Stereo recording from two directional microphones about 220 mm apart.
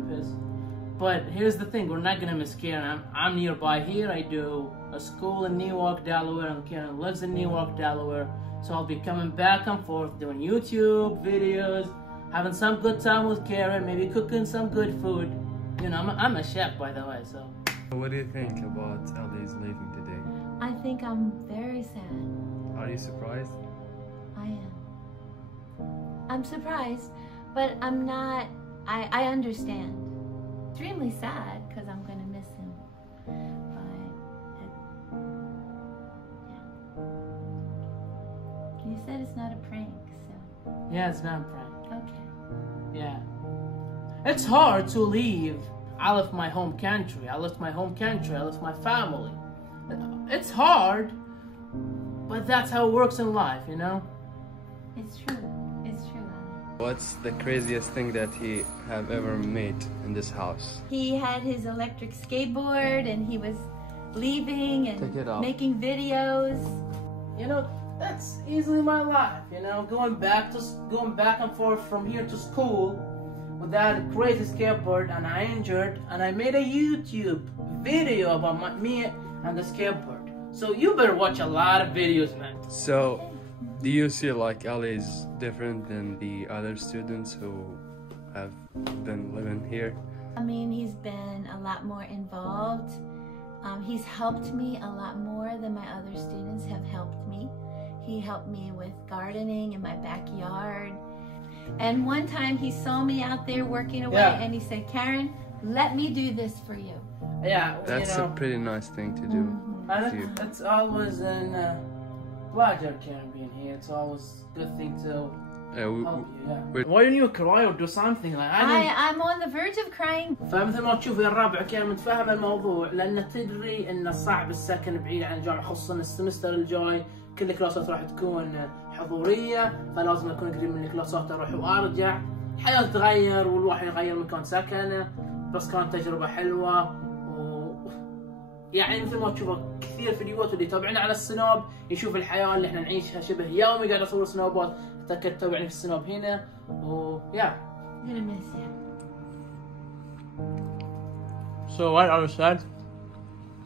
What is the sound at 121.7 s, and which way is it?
Speech, 10° left (ahead or behind).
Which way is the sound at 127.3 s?
15° left (ahead or behind).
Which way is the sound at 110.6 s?
15° right (ahead or behind).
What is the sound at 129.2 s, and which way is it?
Speech, 15° left (ahead or behind).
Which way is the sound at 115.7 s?
5° left (ahead or behind).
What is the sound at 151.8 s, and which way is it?
Speech, centre (ahead or behind).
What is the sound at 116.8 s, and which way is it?
Speech, 40° left (ahead or behind).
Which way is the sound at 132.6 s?
15° left (ahead or behind).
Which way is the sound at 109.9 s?
Centre (ahead or behind).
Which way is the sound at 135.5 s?
10° left (ahead or behind).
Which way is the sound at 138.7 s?
10° left (ahead or behind).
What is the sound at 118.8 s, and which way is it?
A woman's voice, 5° left (ahead or behind).